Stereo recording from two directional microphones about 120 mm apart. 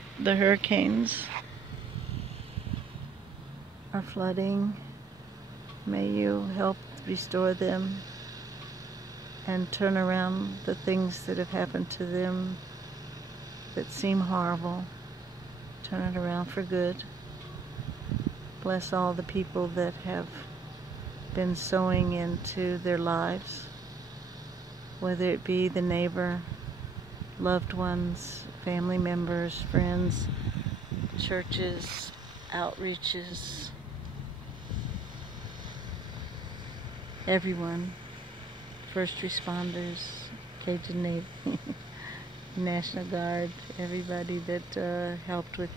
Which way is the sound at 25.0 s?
20° right (ahead or behind).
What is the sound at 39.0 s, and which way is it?
Speech, 35° right (ahead or behind).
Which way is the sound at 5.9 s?
25° right (ahead or behind).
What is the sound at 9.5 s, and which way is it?
Speech, 25° right (ahead or behind).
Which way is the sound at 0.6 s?
10° right (ahead or behind).